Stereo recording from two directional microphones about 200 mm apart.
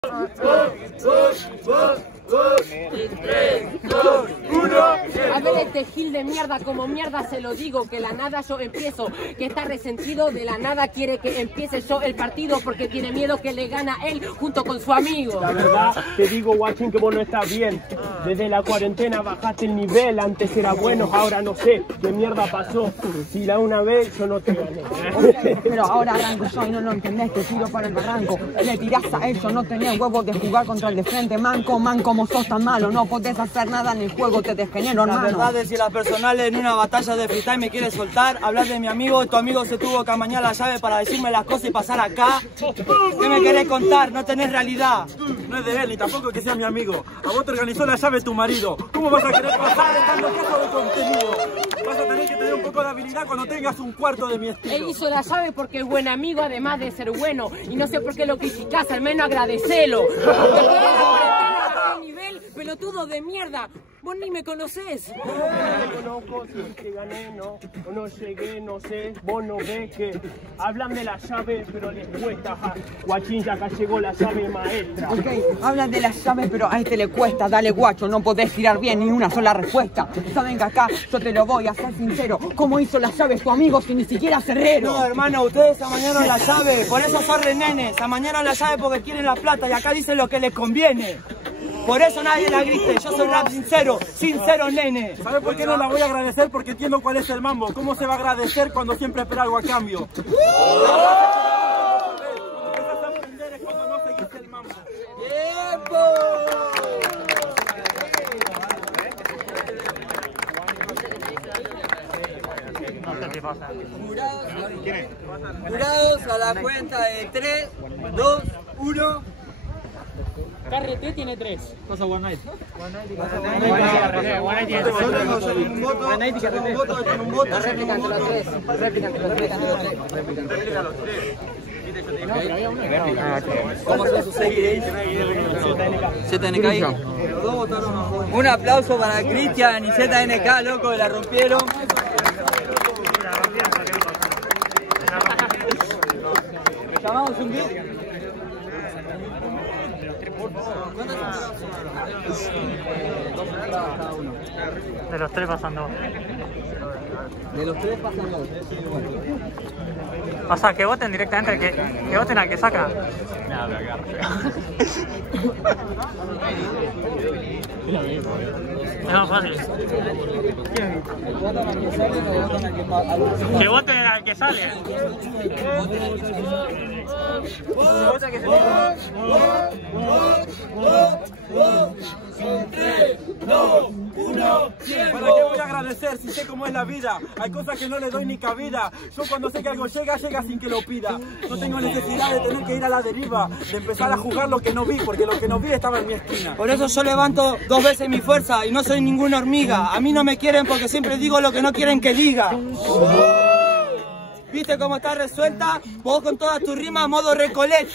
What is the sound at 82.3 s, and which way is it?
Speech, 15° left (ahead or behind).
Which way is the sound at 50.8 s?
25° left (ahead or behind).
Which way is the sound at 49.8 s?
40° left (ahead or behind).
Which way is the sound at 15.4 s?
15° left (ahead or behind).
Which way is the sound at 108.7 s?
45° left (ahead or behind).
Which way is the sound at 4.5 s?
5° left (ahead or behind).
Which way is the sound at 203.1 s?
50° left (ahead or behind).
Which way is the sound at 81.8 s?
30° left (ahead or behind).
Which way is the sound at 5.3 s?
15° left (ahead or behind).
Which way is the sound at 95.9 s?
25° left (ahead or behind).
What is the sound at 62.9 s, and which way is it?
A woman's voice, 10° left (ahead or behind).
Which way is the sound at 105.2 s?
20° right (ahead or behind).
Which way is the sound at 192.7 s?
15° left (ahead or behind).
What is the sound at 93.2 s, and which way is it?
A man's voice, centre (ahead or behind).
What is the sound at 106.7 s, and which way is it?
Crowd, 50° left (ahead or behind).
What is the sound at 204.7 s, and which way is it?
A man's voice, 5° left (ahead or behind).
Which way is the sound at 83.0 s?
25° left (ahead or behind).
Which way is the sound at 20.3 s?
10° left (ahead or behind).